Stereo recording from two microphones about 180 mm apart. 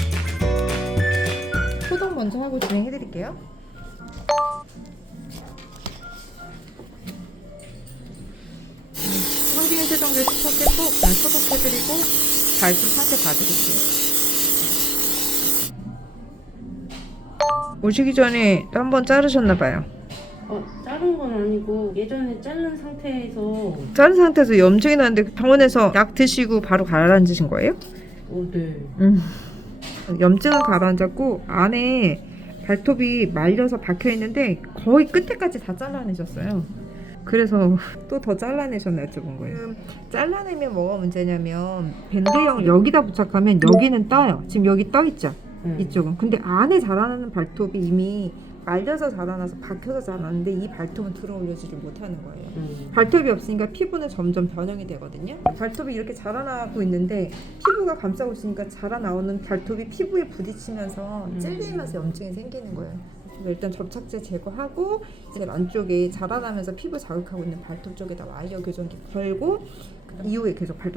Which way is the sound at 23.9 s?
Centre (ahead or behind).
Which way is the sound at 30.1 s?
15° right (ahead or behind).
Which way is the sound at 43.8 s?
25° right (ahead or behind).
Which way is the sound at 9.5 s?
5° right (ahead or behind).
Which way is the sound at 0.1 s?
Centre (ahead or behind).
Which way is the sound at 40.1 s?
35° right (ahead or behind).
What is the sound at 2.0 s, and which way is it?
Speech, 25° left (ahead or behind).